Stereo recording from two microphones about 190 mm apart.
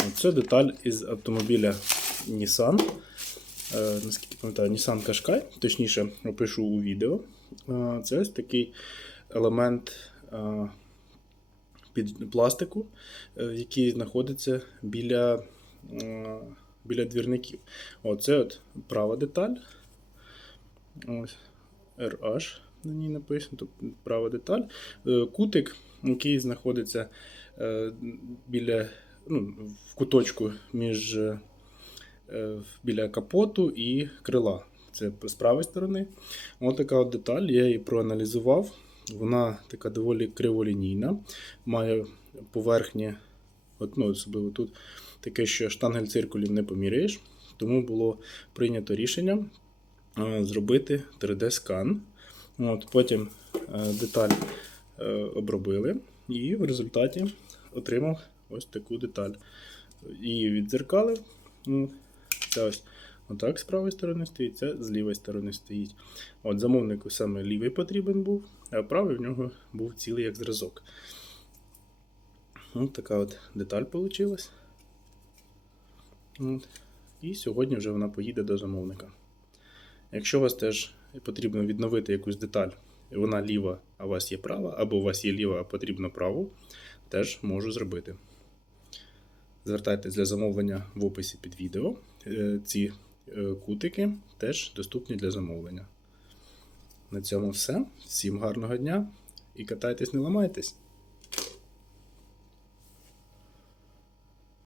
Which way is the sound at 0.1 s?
5° left (ahead or behind).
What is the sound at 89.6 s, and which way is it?
Speech, centre (ahead or behind).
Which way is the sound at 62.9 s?
5° left (ahead or behind).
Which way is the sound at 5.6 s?
15° left (ahead or behind).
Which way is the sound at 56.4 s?
15° left (ahead or behind).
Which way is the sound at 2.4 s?
15° left (ahead or behind).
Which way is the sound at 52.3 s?
20° left (ahead or behind).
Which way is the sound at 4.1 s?
25° left (ahead or behind).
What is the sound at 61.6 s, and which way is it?
Computer keyboard, 10° left (ahead or behind).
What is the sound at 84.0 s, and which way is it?
Speech, centre (ahead or behind).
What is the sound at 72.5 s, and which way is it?
Speech, centre (ahead or behind).